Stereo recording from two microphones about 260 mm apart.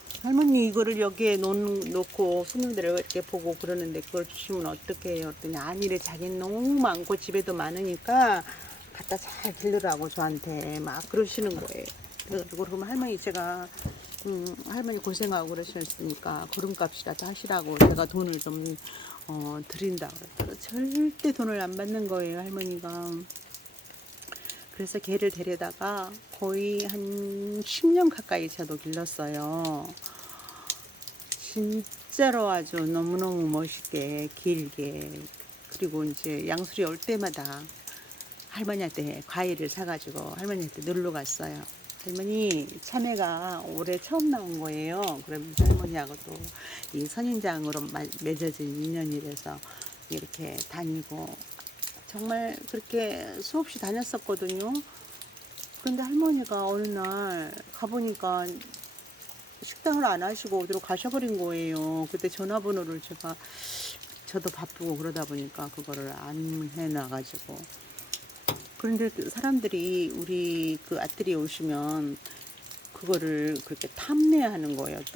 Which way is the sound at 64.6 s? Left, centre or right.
Centre.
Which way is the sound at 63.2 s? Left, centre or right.
Centre.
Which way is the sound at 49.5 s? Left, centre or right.
Centre.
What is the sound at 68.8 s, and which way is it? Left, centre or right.
Speech, centre.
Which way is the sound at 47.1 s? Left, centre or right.
Centre.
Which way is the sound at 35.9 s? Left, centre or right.
Centre.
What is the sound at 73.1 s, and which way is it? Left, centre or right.
Speech, centre.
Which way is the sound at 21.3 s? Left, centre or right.
Centre.